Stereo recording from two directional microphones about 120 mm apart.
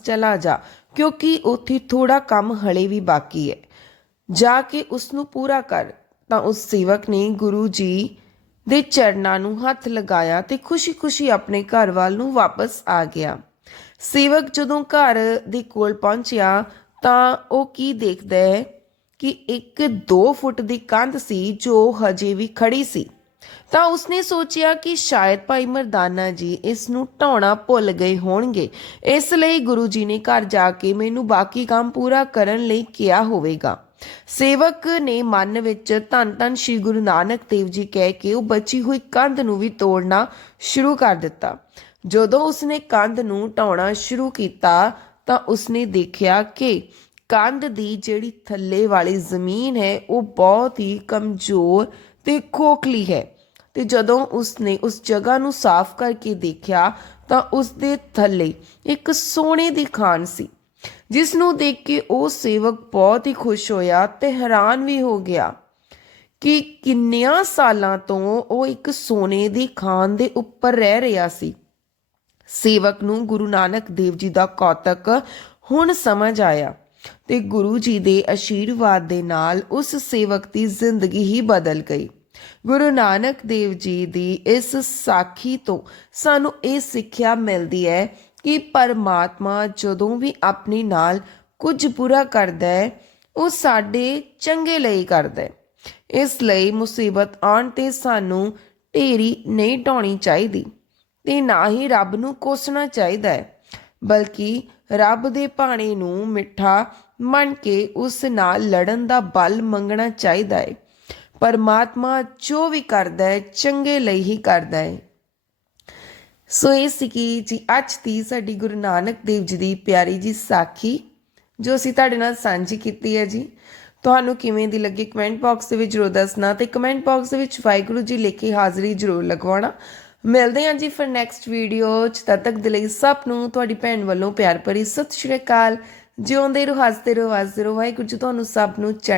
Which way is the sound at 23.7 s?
30° left (ahead or behind).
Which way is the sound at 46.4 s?
40° left (ahead or behind).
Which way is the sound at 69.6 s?
30° left (ahead or behind).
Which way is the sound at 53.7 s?
30° left (ahead or behind).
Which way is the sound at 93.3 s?
35° left (ahead or behind).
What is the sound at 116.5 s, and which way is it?
Speech, 25° left (ahead or behind).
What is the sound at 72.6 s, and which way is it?
A woman's voice, 35° left (ahead or behind).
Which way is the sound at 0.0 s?
30° left (ahead or behind).